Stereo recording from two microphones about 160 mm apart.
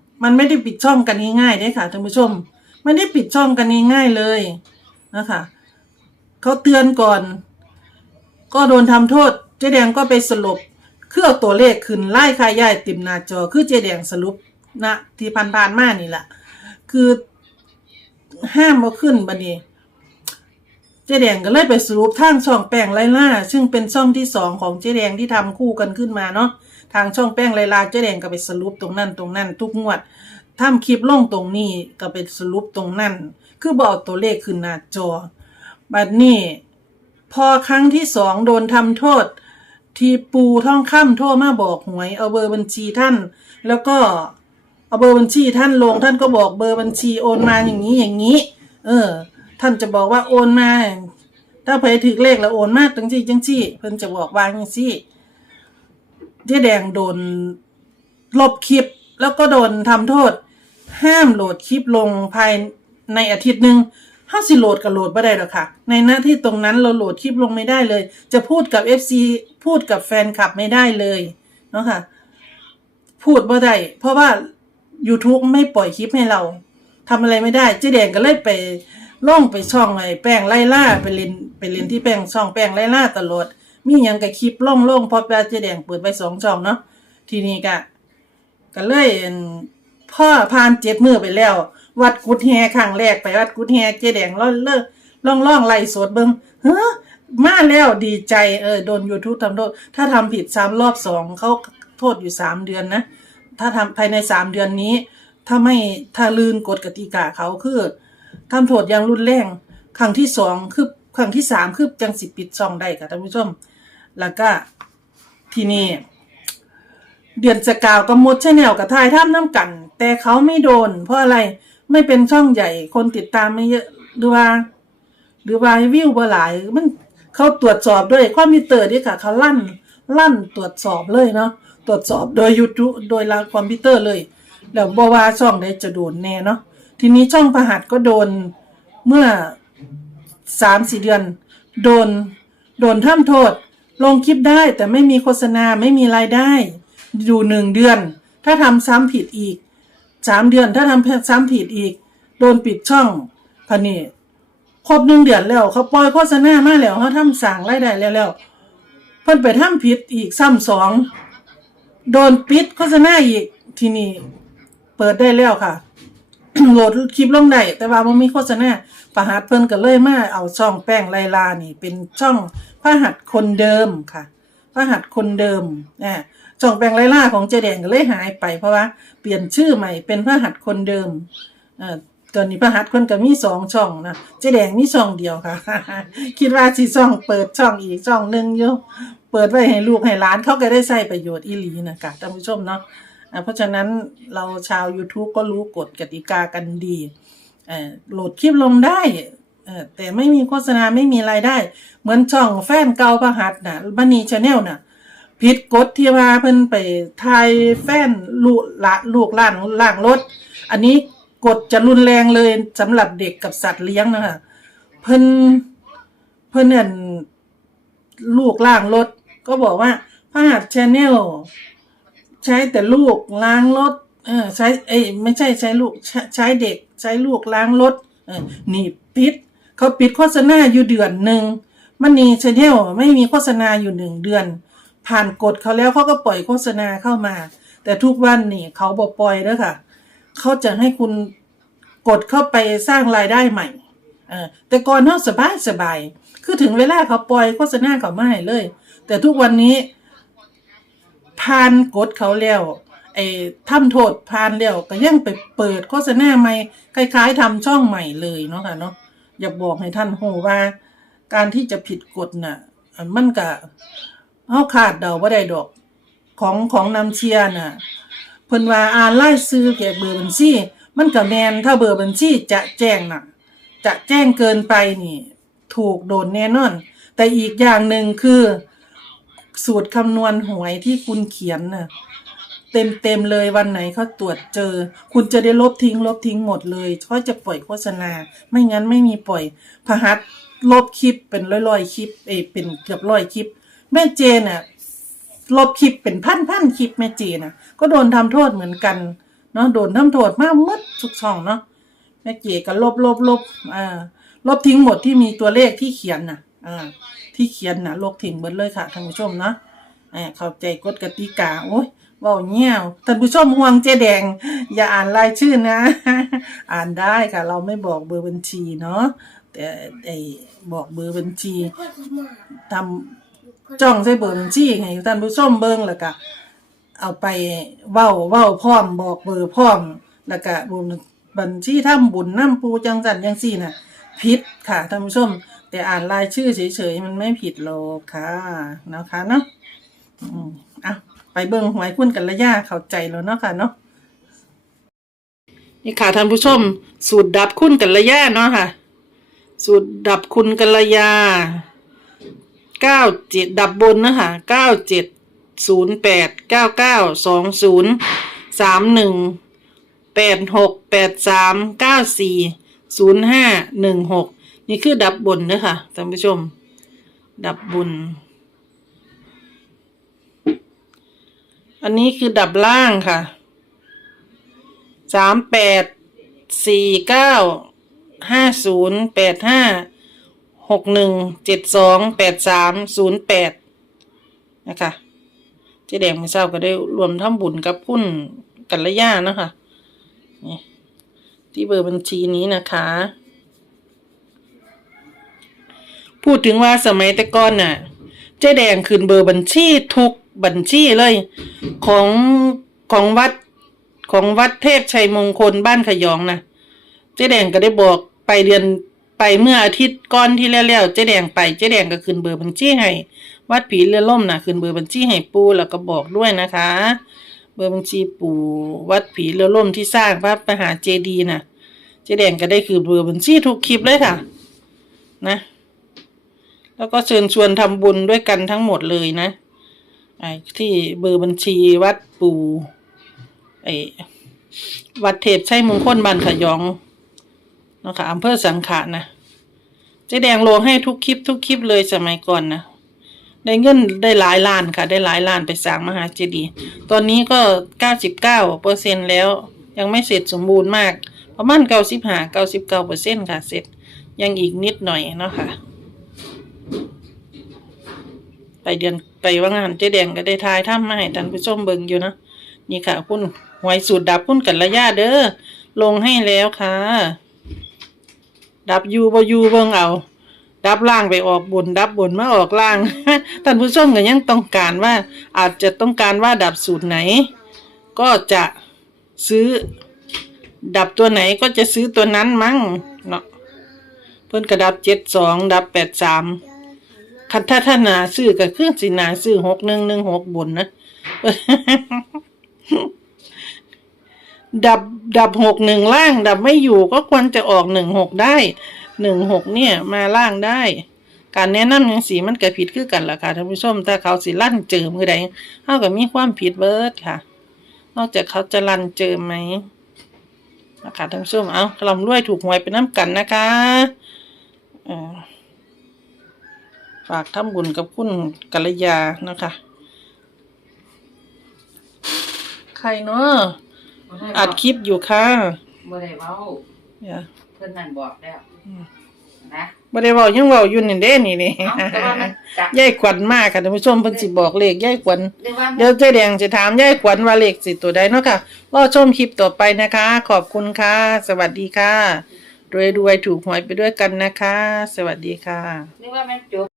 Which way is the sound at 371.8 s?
5° right (ahead or behind).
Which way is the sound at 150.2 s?
10° right (ahead or behind).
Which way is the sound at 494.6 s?
5° left (ahead or behind).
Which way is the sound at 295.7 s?
15° right (ahead or behind).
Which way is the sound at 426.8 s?
Centre (ahead or behind).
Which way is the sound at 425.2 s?
Centre (ahead or behind).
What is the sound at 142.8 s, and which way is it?
A woman's voice, 10° right (ahead or behind).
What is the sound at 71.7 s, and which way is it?
Speech, 15° right (ahead or behind).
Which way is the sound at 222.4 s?
10° right (ahead or behind).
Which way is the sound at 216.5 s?
10° right (ahead or behind).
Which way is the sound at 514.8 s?
Centre (ahead or behind).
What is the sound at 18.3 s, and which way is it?
Speech, 15° right (ahead or behind).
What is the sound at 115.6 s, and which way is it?
Speech, 10° right (ahead or behind).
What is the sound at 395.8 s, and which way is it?
Speech, centre (ahead or behind).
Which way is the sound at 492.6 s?
Centre (ahead or behind).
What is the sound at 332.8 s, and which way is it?
Speech, 15° right (ahead or behind).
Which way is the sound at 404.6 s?
5° right (ahead or behind).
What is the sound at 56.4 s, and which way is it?
Speech, 10° right (ahead or behind).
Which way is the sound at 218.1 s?
10° right (ahead or behind).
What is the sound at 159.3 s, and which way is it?
A woman's voice, 10° right (ahead or behind).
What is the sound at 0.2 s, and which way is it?
Speech, 10° right (ahead or behind).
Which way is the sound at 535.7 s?
Centre (ahead or behind).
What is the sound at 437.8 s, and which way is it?
Speech, centre (ahead or behind).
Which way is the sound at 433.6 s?
Centre (ahead or behind).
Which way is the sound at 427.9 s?
Centre (ahead or behind).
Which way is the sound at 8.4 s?
10° right (ahead or behind).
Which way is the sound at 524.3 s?
5° right (ahead or behind).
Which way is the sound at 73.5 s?
10° right (ahead or behind).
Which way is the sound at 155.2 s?
10° right (ahead or behind).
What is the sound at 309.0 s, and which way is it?
Speech, 10° right (ahead or behind).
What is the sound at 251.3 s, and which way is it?
Speech, 10° right (ahead or behind).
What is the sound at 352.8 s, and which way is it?
Speech, 5° right (ahead or behind).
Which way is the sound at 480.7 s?
Centre (ahead or behind).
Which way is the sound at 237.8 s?
15° right (ahead or behind).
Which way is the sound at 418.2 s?
5° left (ahead or behind).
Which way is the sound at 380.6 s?
10° right (ahead or behind).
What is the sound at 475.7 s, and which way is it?
Speech, centre (ahead or behind).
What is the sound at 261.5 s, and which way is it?
Speech, 15° right (ahead or behind).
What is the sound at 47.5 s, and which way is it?
Speech, 10° right (ahead or behind).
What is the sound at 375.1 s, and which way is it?
Speech, 5° right (ahead or behind).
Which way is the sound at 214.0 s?
10° right (ahead or behind).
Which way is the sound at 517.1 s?
5° right (ahead or behind).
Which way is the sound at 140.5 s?
15° right (ahead or behind).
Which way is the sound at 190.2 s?
10° right (ahead or behind).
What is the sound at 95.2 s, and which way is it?
Speech, 10° right (ahead or behind).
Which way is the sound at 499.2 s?
Centre (ahead or behind).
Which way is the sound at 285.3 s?
15° right (ahead or behind).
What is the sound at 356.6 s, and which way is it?
Speech, 5° right (ahead or behind).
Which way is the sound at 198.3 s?
10° right (ahead or behind).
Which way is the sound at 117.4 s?
10° right (ahead or behind).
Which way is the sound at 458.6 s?
Centre (ahead or behind).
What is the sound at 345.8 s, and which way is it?
Speech, centre (ahead or behind).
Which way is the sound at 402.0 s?
10° right (ahead or behind).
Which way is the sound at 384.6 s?
10° right (ahead or behind).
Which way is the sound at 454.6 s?
Centre (ahead or behind).